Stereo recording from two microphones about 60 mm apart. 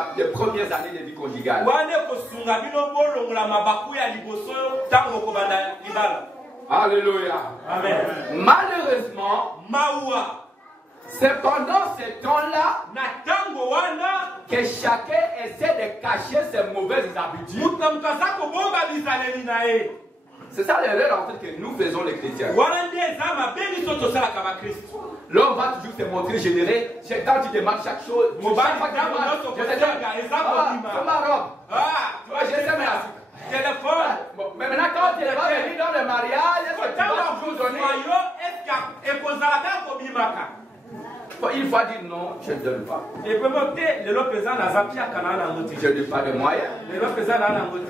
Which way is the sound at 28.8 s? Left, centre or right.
Left.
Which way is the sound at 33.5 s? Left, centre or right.
Left.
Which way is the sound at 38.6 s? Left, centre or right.
Left.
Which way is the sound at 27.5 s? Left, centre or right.
Centre.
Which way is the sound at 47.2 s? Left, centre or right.
Centre.